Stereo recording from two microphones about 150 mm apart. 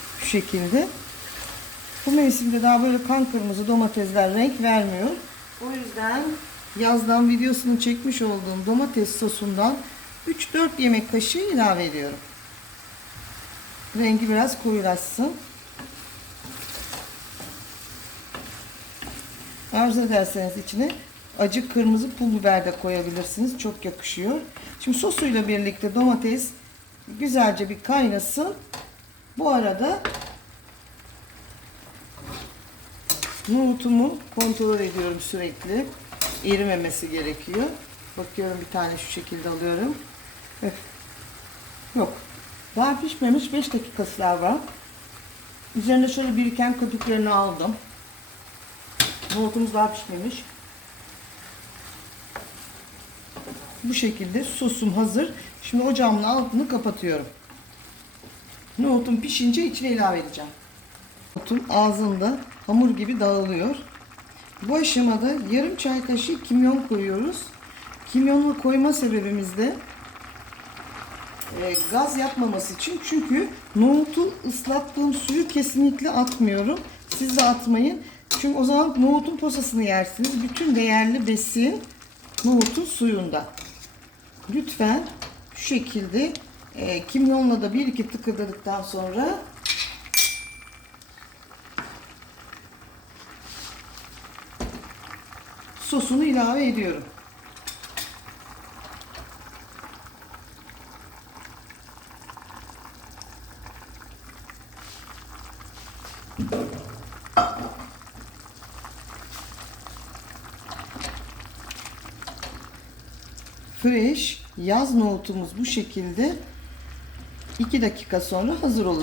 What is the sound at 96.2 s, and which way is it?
Speech, 55° left (ahead or behind).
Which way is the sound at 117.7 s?
55° left (ahead or behind).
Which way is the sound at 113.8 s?
55° left (ahead or behind).